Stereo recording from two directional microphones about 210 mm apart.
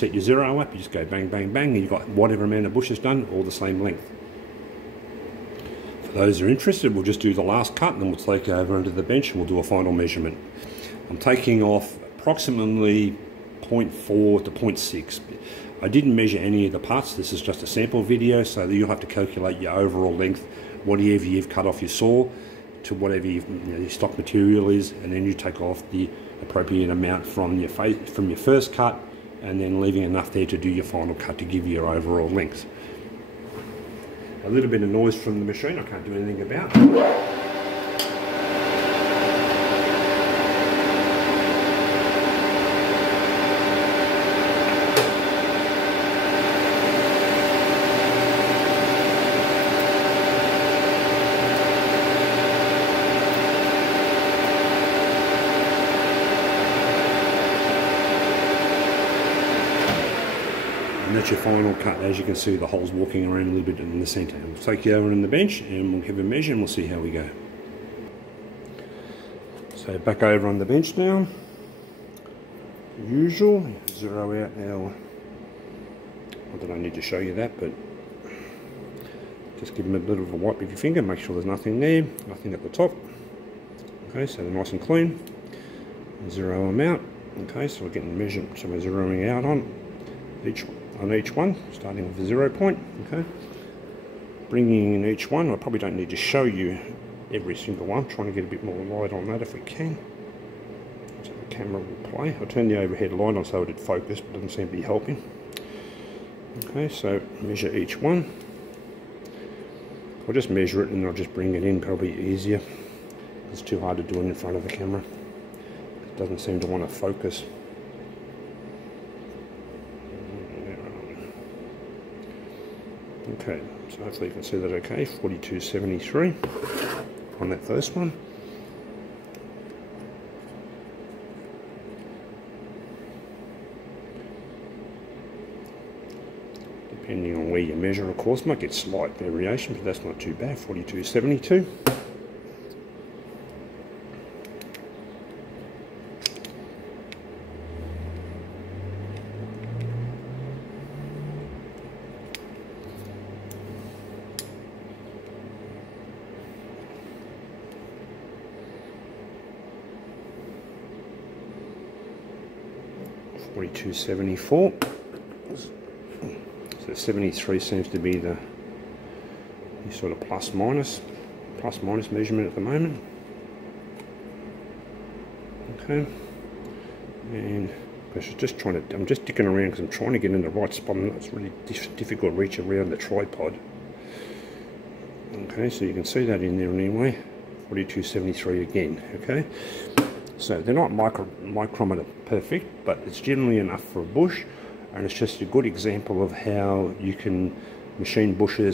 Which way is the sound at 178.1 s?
Centre (ahead or behind).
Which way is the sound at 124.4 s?
Centre (ahead or behind).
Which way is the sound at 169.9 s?
5° right (ahead or behind).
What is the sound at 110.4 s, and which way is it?
Speech, centre (ahead or behind).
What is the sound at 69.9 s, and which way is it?
Speech, centre (ahead or behind).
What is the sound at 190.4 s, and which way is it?
Speech, 15° right (ahead or behind).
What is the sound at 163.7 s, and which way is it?
Speech, centre (ahead or behind).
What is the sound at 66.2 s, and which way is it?
Speech, 40° right (ahead or behind).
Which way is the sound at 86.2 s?
Centre (ahead or behind).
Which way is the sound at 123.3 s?
Centre (ahead or behind).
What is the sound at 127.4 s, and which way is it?
Speech, 10° right (ahead or behind).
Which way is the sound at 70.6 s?
20° left (ahead or behind).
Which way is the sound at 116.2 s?
Centre (ahead or behind).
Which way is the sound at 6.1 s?
35° right (ahead or behind).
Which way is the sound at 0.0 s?
35° right (ahead or behind).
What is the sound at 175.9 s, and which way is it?
Speech, 5° right (ahead or behind).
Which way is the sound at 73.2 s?
20° left (ahead or behind).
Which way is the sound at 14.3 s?
30° right (ahead or behind).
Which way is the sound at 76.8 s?
Centre (ahead or behind).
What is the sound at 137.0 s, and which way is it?
A man's voice, centre (ahead or behind).